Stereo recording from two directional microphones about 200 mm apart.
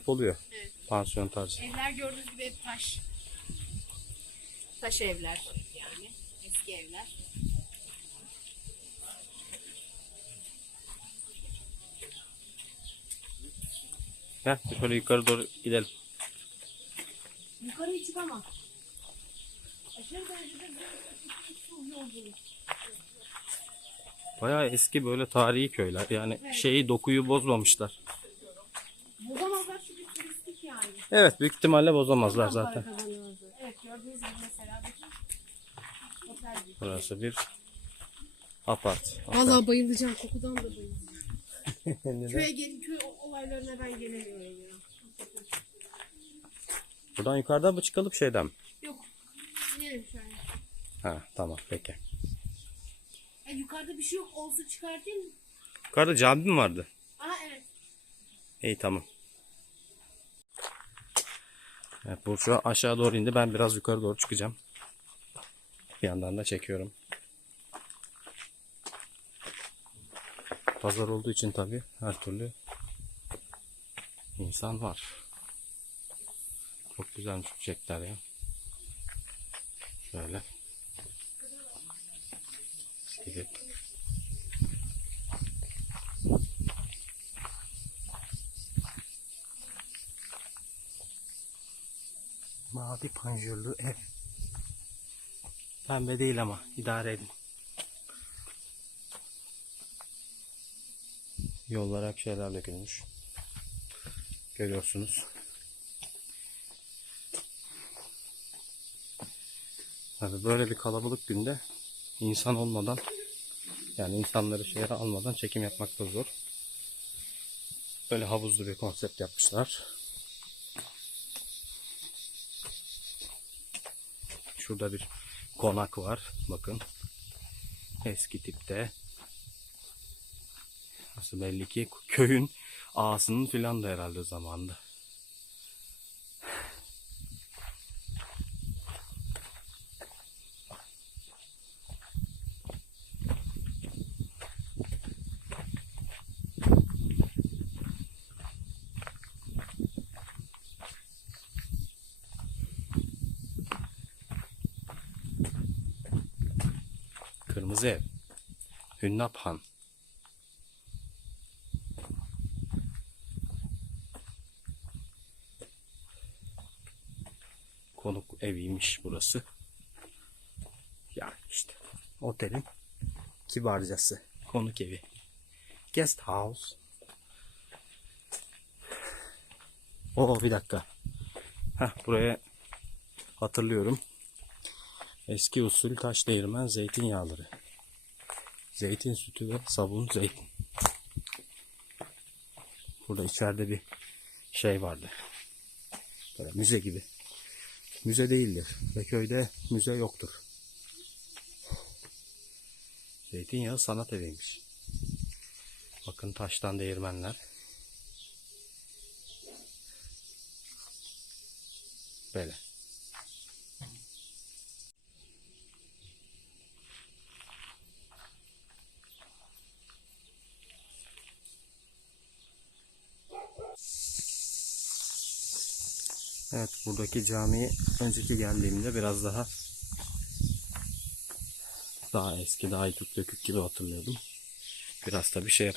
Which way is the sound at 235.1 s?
5° left (ahead or behind).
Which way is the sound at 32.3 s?
5° left (ahead or behind).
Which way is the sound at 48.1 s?
10° left (ahead or behind).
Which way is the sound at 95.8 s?
25° left (ahead or behind).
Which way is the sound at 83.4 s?
Centre (ahead or behind).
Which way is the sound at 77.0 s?
Centre (ahead or behind).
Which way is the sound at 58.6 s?
10° left (ahead or behind).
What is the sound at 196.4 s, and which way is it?
Speech, 15° left (ahead or behind).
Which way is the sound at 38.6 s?
5° left (ahead or behind).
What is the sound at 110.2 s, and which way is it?
Speech, 15° left (ahead or behind).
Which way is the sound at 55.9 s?
5° left (ahead or behind).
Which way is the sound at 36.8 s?
Centre (ahead or behind).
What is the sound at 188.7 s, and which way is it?
Speech, 15° left (ahead or behind).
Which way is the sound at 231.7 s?
25° left (ahead or behind).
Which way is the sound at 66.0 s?
5° left (ahead or behind).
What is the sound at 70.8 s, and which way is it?
Speech, 10° left (ahead or behind).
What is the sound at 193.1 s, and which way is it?
Speech, 20° left (ahead or behind).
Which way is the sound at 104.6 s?
5° left (ahead or behind).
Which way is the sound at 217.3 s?
Centre (ahead or behind).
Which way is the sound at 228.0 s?
15° left (ahead or behind).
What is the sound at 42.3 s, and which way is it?
Speech, 65° left (ahead or behind).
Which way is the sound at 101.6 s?
Centre (ahead or behind).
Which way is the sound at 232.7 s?
25° left (ahead or behind).